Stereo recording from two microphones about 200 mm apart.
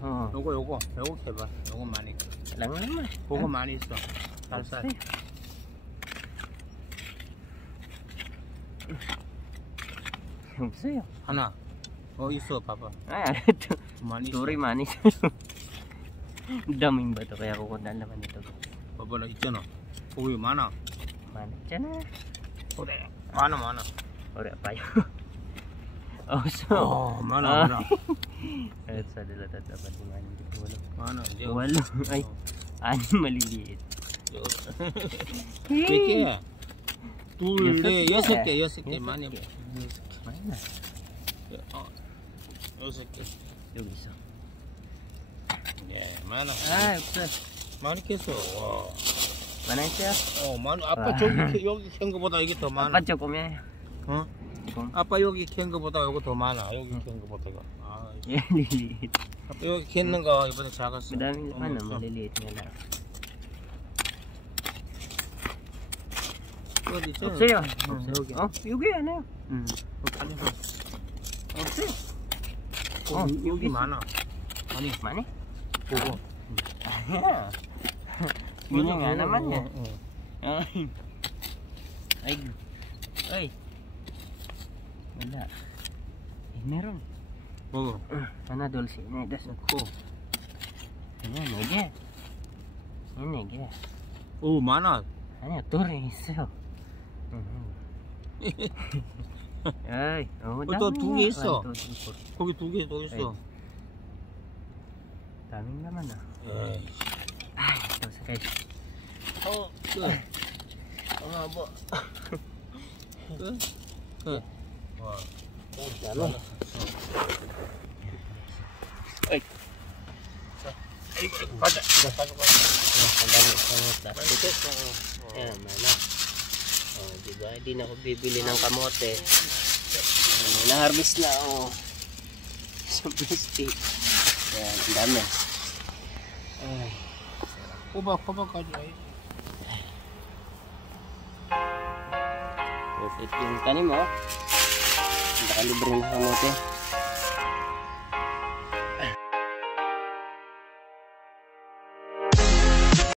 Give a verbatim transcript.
어. 요거 요거 요거 캐봐. 요거 많이. 랑랑만. 그거 많이 있어. 살살. 없어요. 하나. 어 있어 봐봐. 아 ito. 많이. Sorry 많이. daming bato kaya kukunan naman ito. 봐봐 나 있잖아. 거기 많아. 많았잖아. 그래. 많아 많아. 그래 봐요. Also, oh, mana mana. Ayat sa dala dapat kumain dito wala. Mana, wala. Ay, anim maliliit. Kaya. 둘, 넷, 여섯 개, 여섯 개 많이. 많이 나. 어, 여섯 개. 여기 있어. 예, 많아. 아, 없어. 많이 깼어. 와. 많아 있어요? 어, 많아. 아빠 저기 여기 캔 거보다 이게 더 많아. 아빠 조금이야. 어? 아빠 여기 캔 거보다 이거 더 많아. 여기 캔 거보다가. 아, 아빠 여기 캔는 거 이번에 작았어. madaming laman na maliliit nga lang. 없어요. 여기. 어, 여기 아니에요. 응. 없어요. 어, 여기 많아. 많이. 많이? 보고. 아니야. Yun nga naman yan. Ay. Ay. Ay. Wala. Eh, meron. Oo. Ano, dulce? Ano, das ako. Ano, nage. Ano, nage. Oo, mana. Ano, turi, isyo. Ay, oh, dami. 또 두 개 있어. 거기 두 개 또 있어. daming naman ah. Ay. Ay, ito sakay. Oh, good. Ang haba. Good. Good. Wow. Dami. Ay. Ay, pada. Pasok pa. Ang dami sa plastic. Ayan, mana. Oh, diba? Hindi na ako bibili ng kamote. Ano, na-harvest na oh. Sa plastic. Ayan, ang dami. Ay. Kubak-kubak ka dyan. Perfect yung tanim mo. Nakalibre ng kamote.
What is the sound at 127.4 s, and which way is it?
Speech, 35° left (ahead or behind).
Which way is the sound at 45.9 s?
25° right (ahead or behind).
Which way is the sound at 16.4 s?
Centre (ahead or behind).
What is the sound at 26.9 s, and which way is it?
Speech, 25° right (ahead or behind).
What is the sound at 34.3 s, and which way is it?
Speech, 20° right (ahead or behind).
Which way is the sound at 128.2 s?
15° left (ahead or behind).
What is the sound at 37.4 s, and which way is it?
Speech, 20° right (ahead or behind).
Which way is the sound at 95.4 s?
20° left (ahead or behind).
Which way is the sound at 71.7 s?
15° right (ahead or behind).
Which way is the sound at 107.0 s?
10° left (ahead or behind).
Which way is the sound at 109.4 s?
25° left (ahead or behind).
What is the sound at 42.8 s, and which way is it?
Speech, 25° right (ahead or behind).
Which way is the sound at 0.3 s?
20° right (ahead or behind).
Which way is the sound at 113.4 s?
25° right (ahead or behind).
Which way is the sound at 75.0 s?
15° left (ahead or behind).